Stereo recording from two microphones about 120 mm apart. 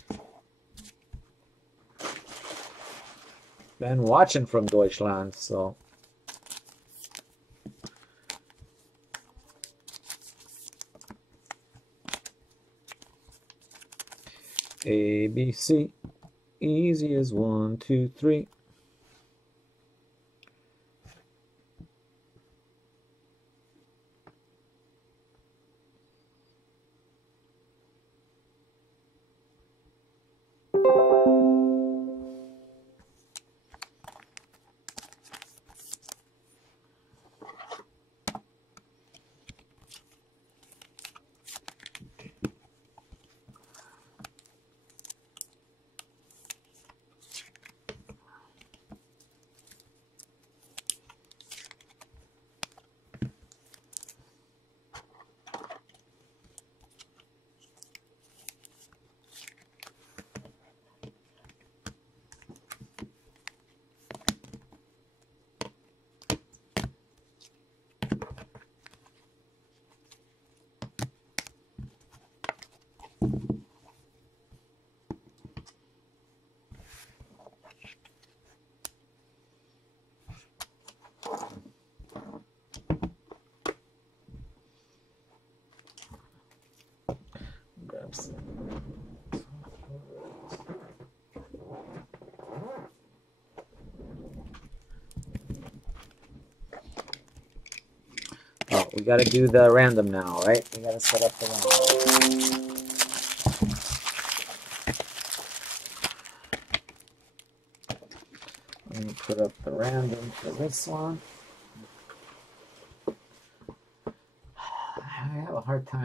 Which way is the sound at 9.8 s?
10° right (ahead or behind).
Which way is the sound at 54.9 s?
35° left (ahead or behind).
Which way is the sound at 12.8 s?
20° right (ahead or behind).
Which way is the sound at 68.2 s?
15° right (ahead or behind).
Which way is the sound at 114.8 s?
25° right (ahead or behind).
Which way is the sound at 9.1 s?
15° right (ahead or behind).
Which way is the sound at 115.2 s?
15° right (ahead or behind).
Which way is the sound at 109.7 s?
25° right (ahead or behind).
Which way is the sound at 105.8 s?
10° right (ahead or behind).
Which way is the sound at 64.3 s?
15° right (ahead or behind).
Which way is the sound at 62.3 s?
30° right (ahead or behind).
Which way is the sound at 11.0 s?
10° left (ahead or behind).